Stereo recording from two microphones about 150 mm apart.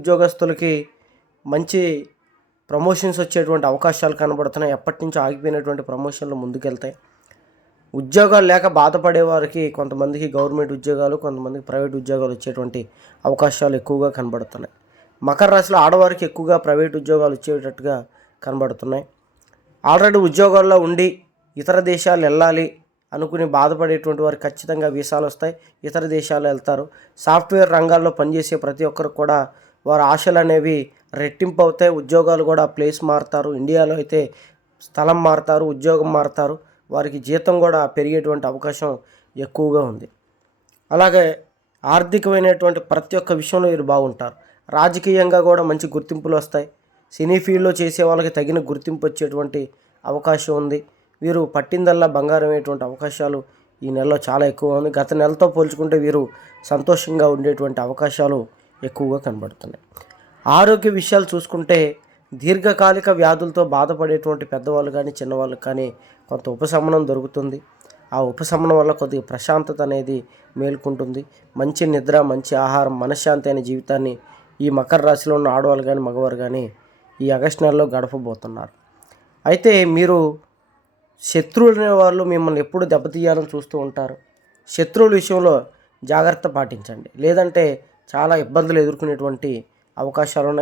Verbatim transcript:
ఉద్యోగస్తులకి మంచి ప్రమోషన్స్ వచ్చేటువంటి అవకాశాలు కనబడుతున్నాయి. ఎప్పటి నుంచో ఆగిపోయినటువంటి ప్రమోషన్లు ముందుకెళ్తాయి. ఉద్యోగాలు లేక బాధపడే వారికి కొంతమందికి గవర్నమెంట్ ఉద్యోగాలు, కొంతమందికి ప్రైవేట్ ఉద్యోగాలు వచ్చేటువంటి అవకాశాలు ఎక్కువగా కనబడుతున్నాయి. మకర రాశిలో ఆడవారికి ఎక్కువగా ప్రైవేట్ ఉద్యోగాలు వచ్చేటట్టుగా కనబడుతున్నాయి. ఆల్రెడీ ఉద్యోగాల్లో ఉండి ఇతర దేశాలు వెళ్ళాలి అనుకుని బాధపడేటువంటి వారికి ఖచ్చితంగా వీసాలు వస్తాయి, ఇతర దేశాలు వెళ్తారు. సాఫ్ట్వేర్ రంగాల్లో పనిచేసే ప్రతి ఒక్కరికి కూడా వారి ఆశలు అనేవి రెట్టింపు అవుతాయి. ఉద్యోగాలు కూడా ప్లేస్ మారుతారు. ఇండియాలో అయితే స్థలం మారుతారు, ఉద్యోగం మారుతారు. వారికి జీతం కూడా పెరిగేటువంటి అవకాశం ఎక్కువగా ఉంది. అలాగే ఆర్థికమైనటువంటి ప్రతి ఒక్క విషయంలో వీరు బాగుంటారు. రాజకీయంగా కూడా మంచి గుర్తింపులు వస్తాయి. సినీ ఫీల్డ్లో చేసే వాళ్ళకి తగిన గుర్తింపు వచ్చేటువంటి అవకాశం ఉంది. వీరు పట్టిందల్లా బంగారం అయ్యేటువంటి అవకాశాలు ఈ నెలలో చాలా ఎక్కువ ఉంది. గత నెలతో పోల్చుకుంటే వీరు సంతోషంగా ఉండేటువంటి అవకాశాలు ఎక్కువగా కనబడుతున్నాయి. ఆరోగ్య విషయాలు చూసుకుంటే దీర్ఘకాలిక వ్యాధులతో బాధపడేటువంటి పెద్దవాళ్ళు కానీ చిన్నవాళ్ళకి కానీ కొంత ఉపశమనం దొరుకుతుంది. ఆ ఉపశమనం వల్ల కొద్దిగా ప్రశాంతత అనేది మేల్కొంటుంది. మంచి నిద్ర, మంచి ఆహారం, మనశ్శాంతి అయిన జీవితాన్ని ఈ మకర రాశిలో ఉన్న ఆడవాళ్ళు కానీ మగవారు కానీ ఈ ఆగస్టు నెలలో గడపబోతున్నారు. అయితే మీరు శత్రువులు అనే వాళ్ళు మిమ్మల్ని ఎప్పుడు దెబ్బతీయాలని చూస్తూ ఉంటారు. శత్రువుల విషయంలో జాగ్రత్త పాటించండి, లేదంటే చాలా ఇబ్బందులు ఎదుర్కొనేటువంటి అవకాశాలు ఉన్నాయి.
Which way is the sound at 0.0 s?
25° right (ahead or behind).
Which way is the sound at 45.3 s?
20° right (ahead or behind).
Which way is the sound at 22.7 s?
20° right (ahead or behind).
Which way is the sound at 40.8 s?
35° right (ahead or behind).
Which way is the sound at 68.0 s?
25° right (ahead or behind).